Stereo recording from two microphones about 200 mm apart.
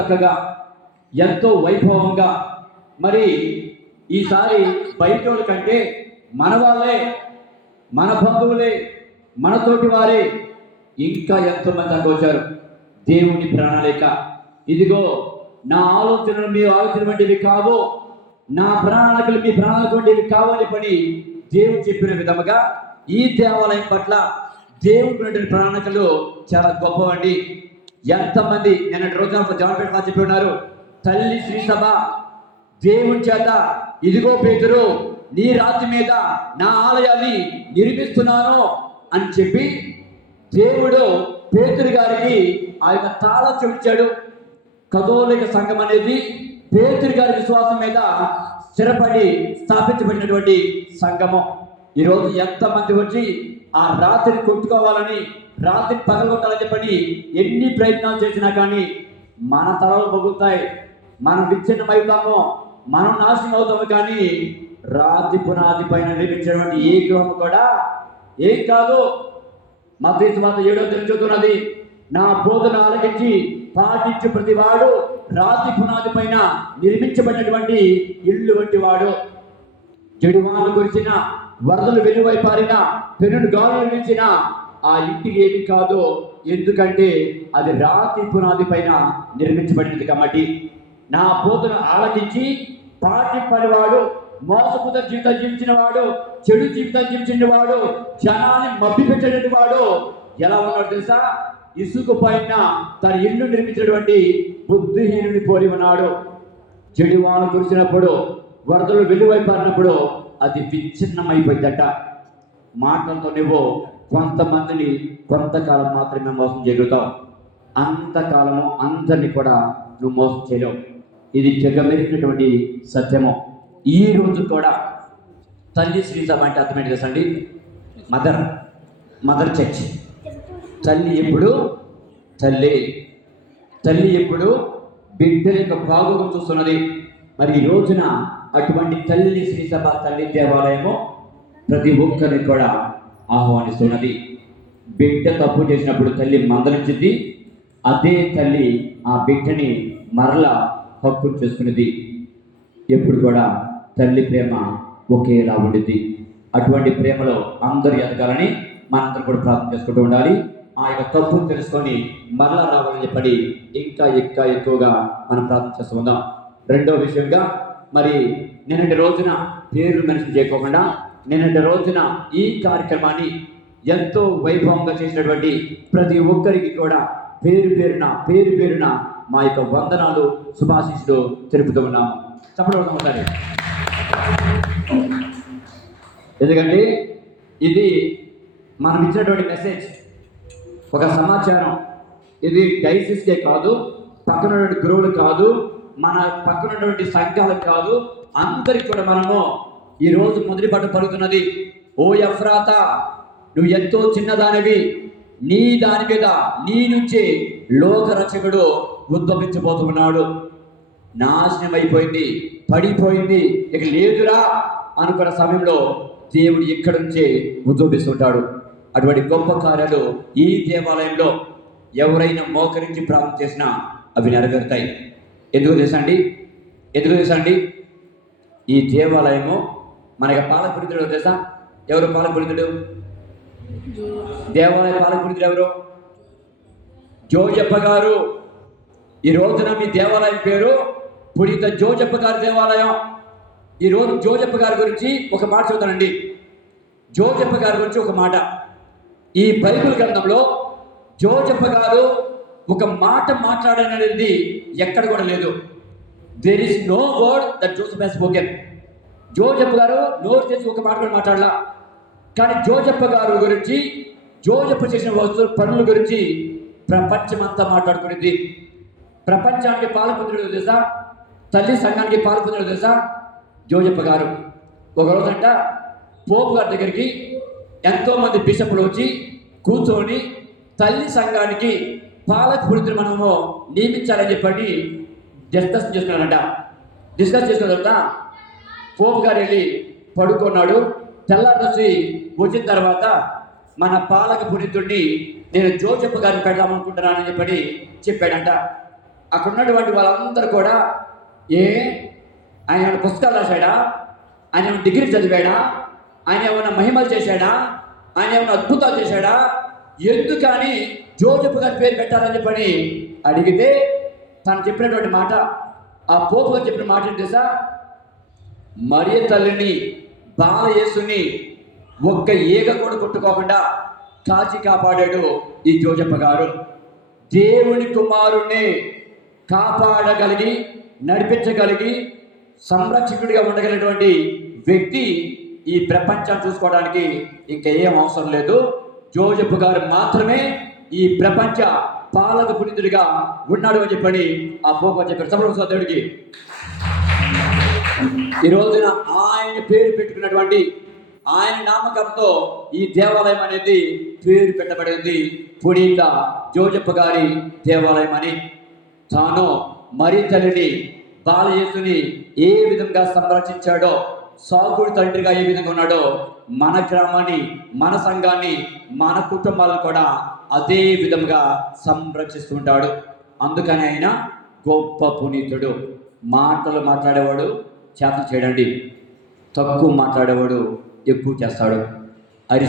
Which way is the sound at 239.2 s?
50° right (ahead or behind).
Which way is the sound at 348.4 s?
50° right (ahead or behind).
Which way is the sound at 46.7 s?
60° right (ahead or behind).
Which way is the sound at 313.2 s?
50° right (ahead or behind).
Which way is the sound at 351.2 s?
50° right (ahead or behind).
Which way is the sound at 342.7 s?
50° right (ahead or behind).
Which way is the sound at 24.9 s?
60° right (ahead or behind).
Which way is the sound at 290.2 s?
55° right (ahead or behind).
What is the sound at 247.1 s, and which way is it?
Speech, 50° right (ahead or behind).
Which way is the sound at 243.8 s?
50° right (ahead or behind).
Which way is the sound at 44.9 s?
60° right (ahead or behind).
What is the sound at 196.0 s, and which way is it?
Speech, 60° right (ahead or behind).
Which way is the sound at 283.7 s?
55° right (ahead or behind).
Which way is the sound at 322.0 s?
50° right (ahead or behind).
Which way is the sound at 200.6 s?
55° right (ahead or behind).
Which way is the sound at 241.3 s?
55° right (ahead or behind).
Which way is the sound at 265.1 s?
50° right (ahead or behind).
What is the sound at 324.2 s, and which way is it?
A man's voice, 55° right (ahead or behind).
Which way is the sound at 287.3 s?
55° right (ahead or behind).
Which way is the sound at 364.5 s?
55° right (ahead or behind).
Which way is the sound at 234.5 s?
50° right (ahead or behind).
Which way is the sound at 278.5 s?
55° right (ahead or behind).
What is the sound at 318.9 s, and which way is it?
A man's voice, 55° right (ahead or behind).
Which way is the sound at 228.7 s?
55° right (ahead or behind).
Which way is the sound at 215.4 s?
55° right (ahead or behind).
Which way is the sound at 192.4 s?
60° right (ahead or behind).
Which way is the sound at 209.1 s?
55° right (ahead or behind).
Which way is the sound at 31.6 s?
55° right (ahead or behind).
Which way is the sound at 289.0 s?
55° right (ahead or behind).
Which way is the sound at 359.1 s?
50° right (ahead or behind).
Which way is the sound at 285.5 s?
50° right (ahead or behind).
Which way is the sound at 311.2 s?
50° right (ahead or behind).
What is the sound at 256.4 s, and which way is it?
Speech, 50° right (ahead or behind).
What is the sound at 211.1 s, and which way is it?
Music, 50° right (ahead or behind).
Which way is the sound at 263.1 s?
50° right (ahead or behind).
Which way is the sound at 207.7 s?
55° right (ahead or behind).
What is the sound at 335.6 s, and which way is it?
A man's voice, 50° right (ahead or behind).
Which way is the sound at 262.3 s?
50° right (ahead or behind).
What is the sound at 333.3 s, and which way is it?
A man's voice, 50° right (ahead or behind).